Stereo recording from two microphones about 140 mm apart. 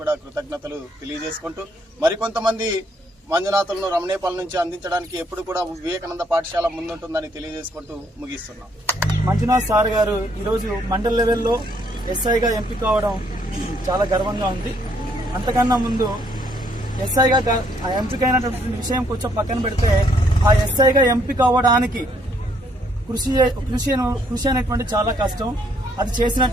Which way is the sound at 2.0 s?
10° right (ahead or behind).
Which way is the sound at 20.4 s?
30° right (ahead or behind).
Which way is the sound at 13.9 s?
30° right (ahead or behind).